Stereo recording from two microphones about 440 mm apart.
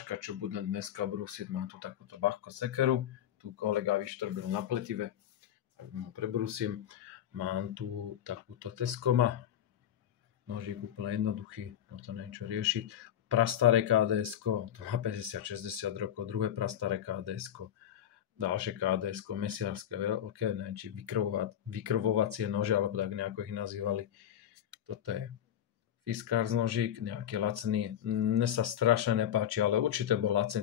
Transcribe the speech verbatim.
čo budem dneska brúsiť, mám tu takúto Bahko sekeru, tu kolega vyštrbil na pletive, tak mu prebrúsim. Mám tu takúto Teskoma, nožík úplne jednoduchý, no to neviem čo riešiť. Prastaré ká dé esko, to má päťdesiat šesťdesiat rokov, druhé prastaré ká dé esko, ďalšie ká dé esko, mesiarské, veľké, neviem či vykrvovacie nože, alebo tak nejako ich nazývali. Toto je Fiskars nožík, nejaký lacný, mne sa strašne nepáči, ale určite bol lacný.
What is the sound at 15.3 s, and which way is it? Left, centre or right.
Speech, right.